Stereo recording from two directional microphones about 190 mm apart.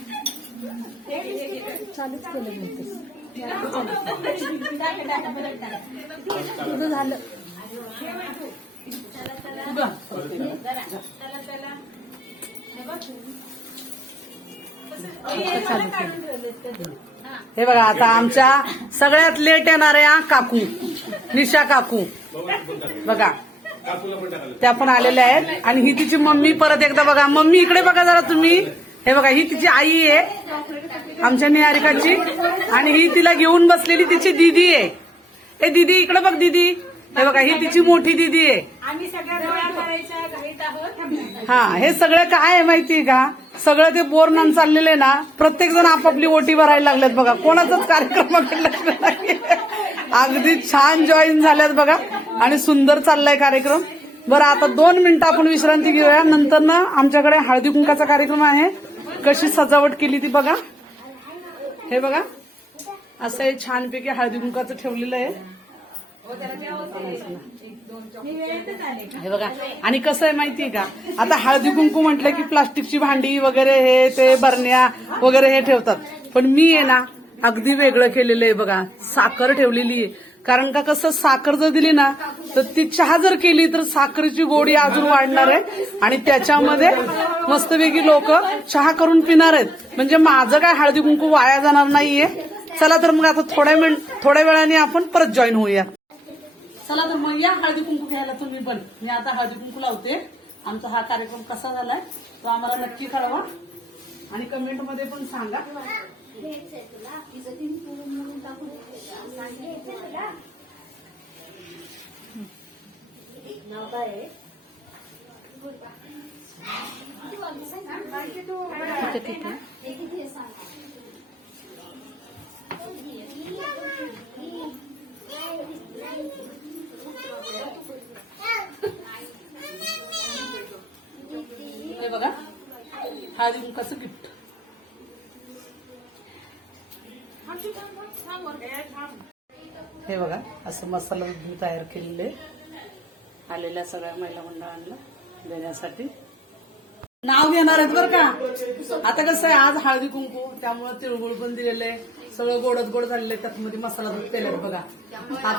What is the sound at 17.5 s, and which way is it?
A woman's voice, 10° left (ahead or behind).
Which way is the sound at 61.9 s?
5° left (ahead or behind).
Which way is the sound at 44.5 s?
5° left (ahead or behind).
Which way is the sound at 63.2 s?
5° left (ahead or behind).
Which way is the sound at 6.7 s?
15° left (ahead or behind).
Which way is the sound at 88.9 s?
Centre (ahead or behind).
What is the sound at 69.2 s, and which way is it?
A woman's voice, centre (ahead or behind).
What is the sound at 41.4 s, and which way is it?
A woman's voice, centre (ahead or behind).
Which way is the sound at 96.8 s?
25° left (ahead or behind).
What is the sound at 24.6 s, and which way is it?
A woman's voice, 5° left (ahead or behind).